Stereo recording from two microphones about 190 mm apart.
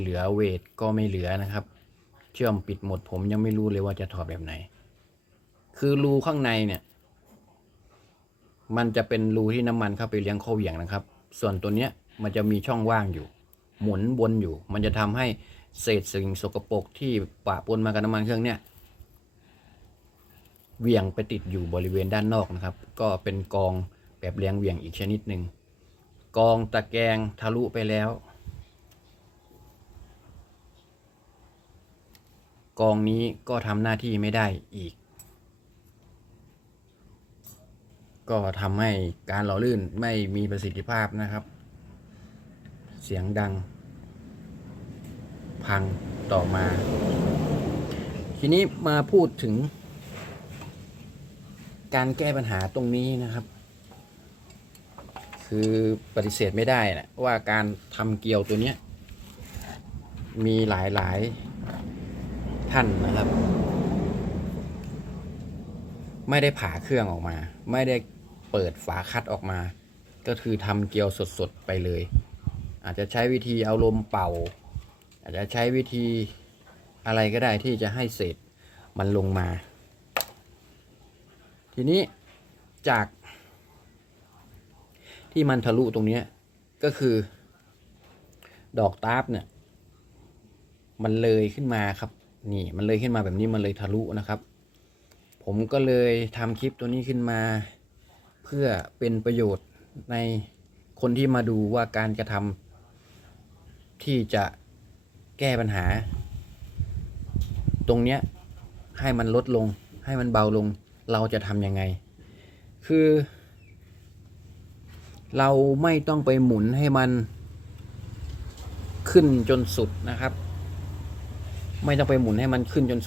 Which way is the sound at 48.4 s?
15° right (ahead or behind).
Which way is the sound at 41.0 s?
20° right (ahead or behind).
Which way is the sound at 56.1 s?
10° right (ahead or behind).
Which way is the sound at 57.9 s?
35° right (ahead or behind).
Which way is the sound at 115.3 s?
10° right (ahead or behind).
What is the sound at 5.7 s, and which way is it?
Speech, 5° right (ahead or behind).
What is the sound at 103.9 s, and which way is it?
Speech, 5° right (ahead or behind).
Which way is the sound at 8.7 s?
5° right (ahead or behind).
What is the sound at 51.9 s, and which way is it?
Speech, 25° right (ahead or behind).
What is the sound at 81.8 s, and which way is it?
Speech, 15° right (ahead or behind).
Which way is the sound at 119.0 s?
10° right (ahead or behind).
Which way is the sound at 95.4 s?
Centre (ahead or behind).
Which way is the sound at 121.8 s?
Centre (ahead or behind).